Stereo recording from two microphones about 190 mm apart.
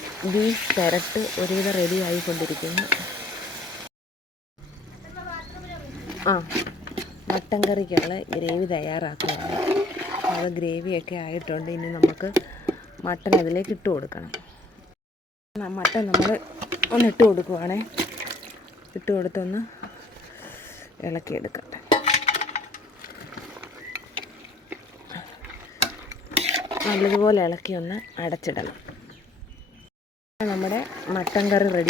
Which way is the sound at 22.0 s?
35° left (ahead or behind).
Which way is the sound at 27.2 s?
20° left (ahead or behind).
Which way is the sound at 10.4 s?
25° left (ahead or behind).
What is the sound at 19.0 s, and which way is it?
Speech, 15° left (ahead or behind).